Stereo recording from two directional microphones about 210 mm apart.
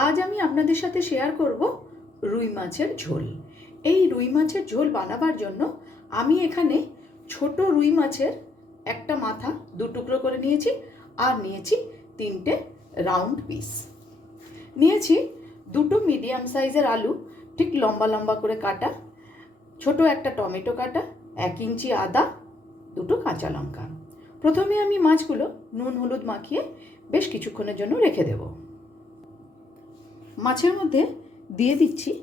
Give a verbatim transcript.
আজ আমি আপনাদের সাথে শেয়ার করব রুই মাছের ঝোল। এই রুই মাছের ঝোল বানাবার জন্য আমি এখানে ছোট রুই মাছের একটা মাথা দু টুকরো করে নিয়েছি, আর নিয়েছি তিনটে রাউন্ড পিস। নিয়েছি দুটো মিডিয়াম সাইজের আলু ঠিক লম্বা লম্বা করে কাটা, ছোট একটা টমেটো কাটা, এক ইঞ্চি আদা, দুটো কাঁচা লঙ্কা। প্রথমে আমি মাছগুলো নুন হলুদ মাখিয়ে বেশ কিছুক্ষণের জন্য রেখে দেব। মাছের মধ্যে দিয়ে দিচ্ছি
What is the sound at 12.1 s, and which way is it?
A woman's voice, 15° left (ahead or behind).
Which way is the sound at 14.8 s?
15° left (ahead or behind).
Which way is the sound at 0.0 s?
10° left (ahead or behind).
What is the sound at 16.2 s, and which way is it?
A woman's voice, 10° left (ahead or behind).